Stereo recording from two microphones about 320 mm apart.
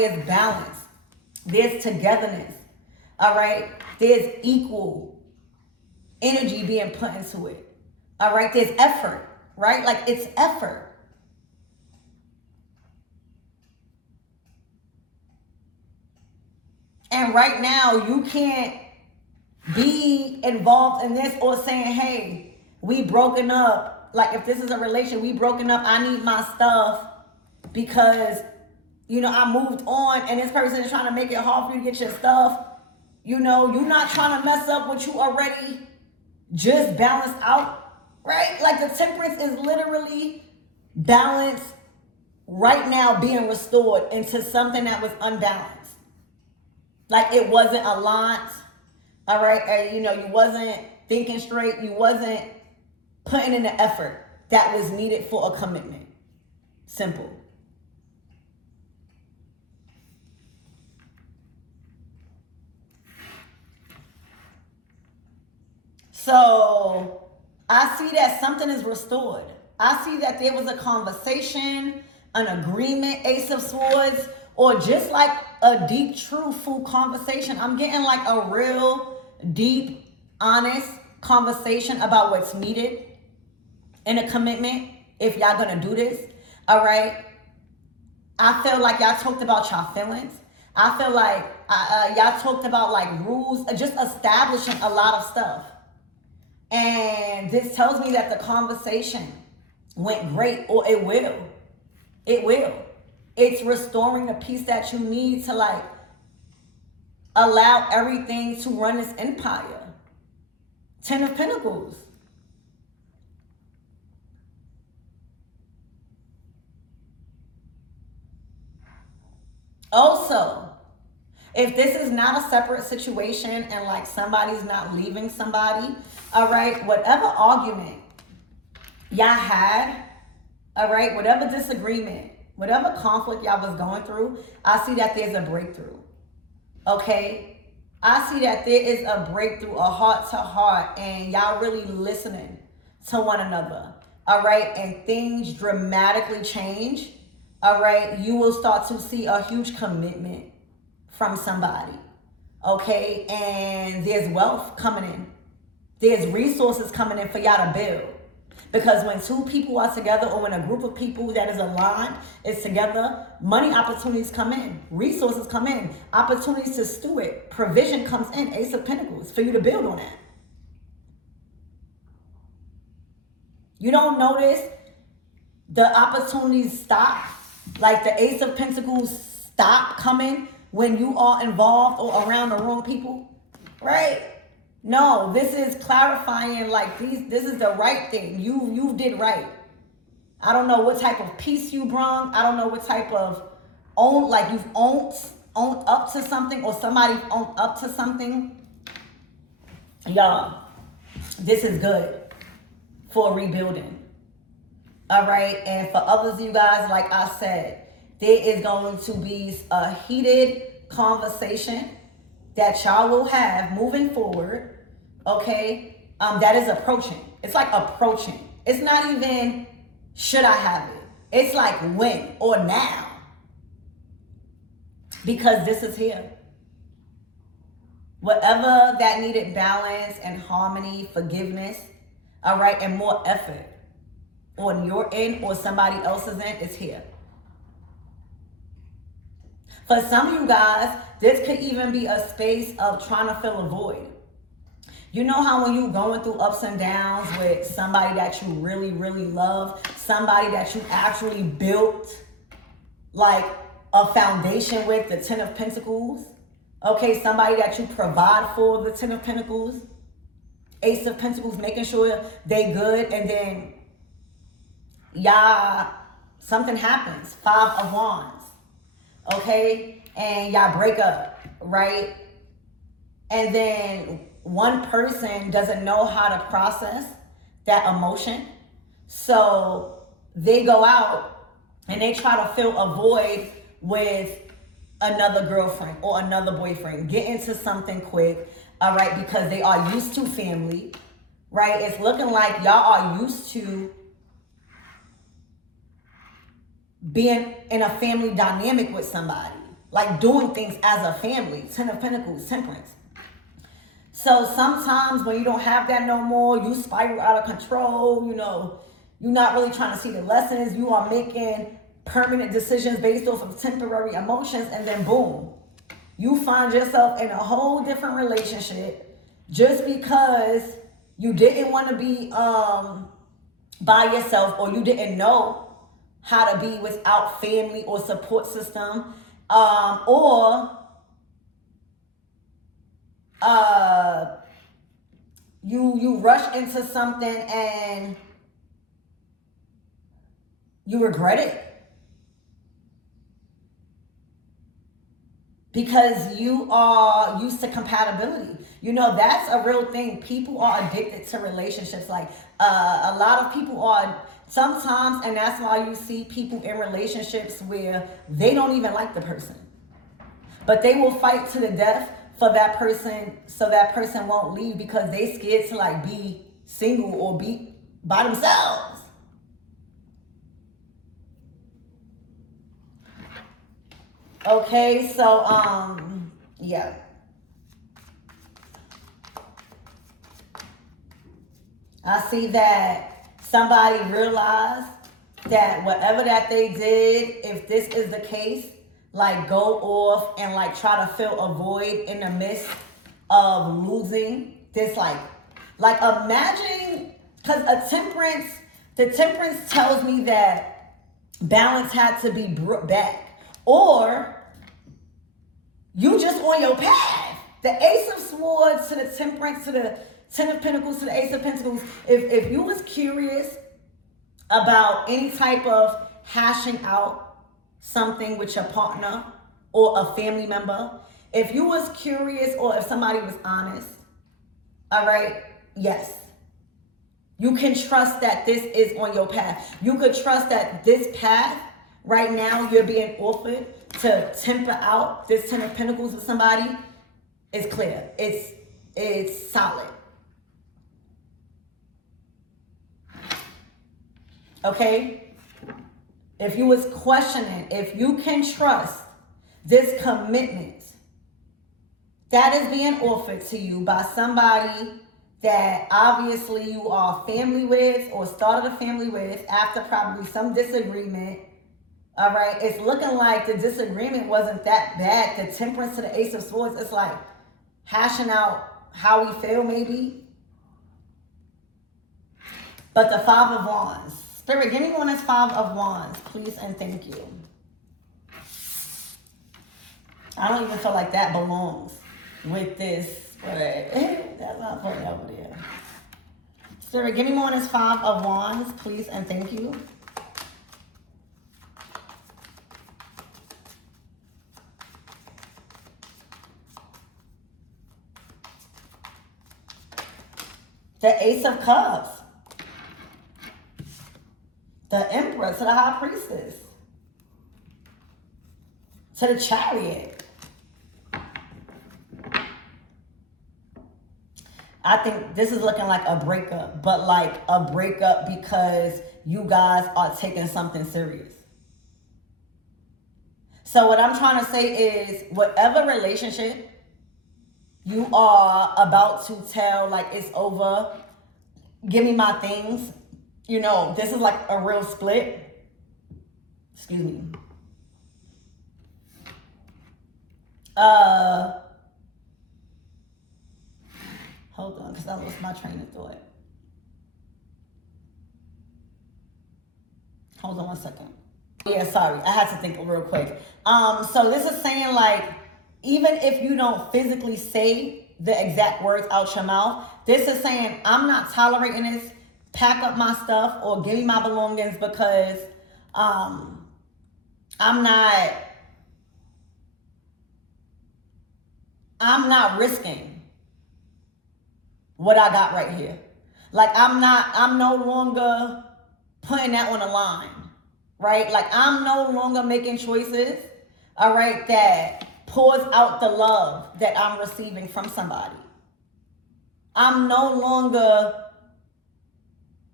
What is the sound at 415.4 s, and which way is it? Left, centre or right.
Speech, centre.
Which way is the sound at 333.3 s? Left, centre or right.
Centre.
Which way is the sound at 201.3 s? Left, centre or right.
Centre.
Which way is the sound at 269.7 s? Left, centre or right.
Centre.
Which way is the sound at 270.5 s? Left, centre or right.
Centre.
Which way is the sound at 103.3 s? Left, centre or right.
Centre.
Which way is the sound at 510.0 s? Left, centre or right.
Centre.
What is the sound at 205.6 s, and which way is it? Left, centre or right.
A woman's voice, centre.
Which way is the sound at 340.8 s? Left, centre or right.
Centre.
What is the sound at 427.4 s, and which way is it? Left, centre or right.
Speech, centre.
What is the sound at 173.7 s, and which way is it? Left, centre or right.
Speech, centre.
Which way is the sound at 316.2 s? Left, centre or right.
Centre.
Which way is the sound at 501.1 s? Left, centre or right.
Centre.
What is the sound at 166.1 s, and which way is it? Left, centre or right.
A man's voice, centre.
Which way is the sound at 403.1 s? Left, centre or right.
Centre.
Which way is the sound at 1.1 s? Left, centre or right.
Centre.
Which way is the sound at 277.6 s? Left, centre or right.
Centre.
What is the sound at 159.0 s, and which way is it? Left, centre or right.
A woman's voice, centre.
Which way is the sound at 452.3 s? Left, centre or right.
Centre.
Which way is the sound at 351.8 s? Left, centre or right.
Centre.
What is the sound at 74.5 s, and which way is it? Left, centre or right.
A woman's voice, centre.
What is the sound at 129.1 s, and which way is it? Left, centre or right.
A woman's voice, centre.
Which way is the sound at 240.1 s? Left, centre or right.
Centre.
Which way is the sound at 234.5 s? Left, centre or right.
Centre.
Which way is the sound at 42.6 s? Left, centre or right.
Centre.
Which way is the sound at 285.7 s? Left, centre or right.
Centre.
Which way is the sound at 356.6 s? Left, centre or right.
Centre.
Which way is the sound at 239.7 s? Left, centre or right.
Centre.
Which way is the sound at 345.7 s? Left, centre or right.
Centre.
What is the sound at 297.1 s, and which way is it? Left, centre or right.
A man's voice, centre.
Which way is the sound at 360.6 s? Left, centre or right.
Centre.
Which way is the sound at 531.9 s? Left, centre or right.
Centre.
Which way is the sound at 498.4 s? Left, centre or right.
Centre.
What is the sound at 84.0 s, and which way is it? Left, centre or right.
A woman's voice, centre.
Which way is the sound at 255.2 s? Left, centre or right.
Centre.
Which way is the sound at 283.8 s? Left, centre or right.
Centre.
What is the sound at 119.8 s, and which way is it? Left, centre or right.
A woman's voice, centre.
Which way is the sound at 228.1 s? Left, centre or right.
Centre.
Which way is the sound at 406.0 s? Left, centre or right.
Centre.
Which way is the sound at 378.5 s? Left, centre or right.
Centre.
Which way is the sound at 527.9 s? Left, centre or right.
Centre.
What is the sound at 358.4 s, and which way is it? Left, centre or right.
A woman's voice, centre.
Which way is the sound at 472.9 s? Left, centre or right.
Centre.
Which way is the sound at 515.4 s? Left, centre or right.
Centre.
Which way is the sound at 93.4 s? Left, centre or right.
Centre.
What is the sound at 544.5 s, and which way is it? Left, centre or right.
A woman's voice, centre.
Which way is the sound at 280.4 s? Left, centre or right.
Centre.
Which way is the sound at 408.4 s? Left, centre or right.
Centre.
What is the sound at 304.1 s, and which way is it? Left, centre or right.
A man's voice, centre.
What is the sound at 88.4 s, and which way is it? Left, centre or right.
A woman's voice, centre.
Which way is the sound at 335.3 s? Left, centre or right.
Centre.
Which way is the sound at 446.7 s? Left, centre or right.
Centre.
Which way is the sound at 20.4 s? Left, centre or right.
Centre.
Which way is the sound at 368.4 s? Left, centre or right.
Centre.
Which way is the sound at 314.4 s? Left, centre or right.
Centre.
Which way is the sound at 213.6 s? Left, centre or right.
Centre.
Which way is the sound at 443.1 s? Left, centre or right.
Centre.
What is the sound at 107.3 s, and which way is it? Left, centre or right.
A woman's voice, centre.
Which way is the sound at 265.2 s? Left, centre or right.
Centre.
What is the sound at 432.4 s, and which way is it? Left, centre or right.
A woman's voice, centre.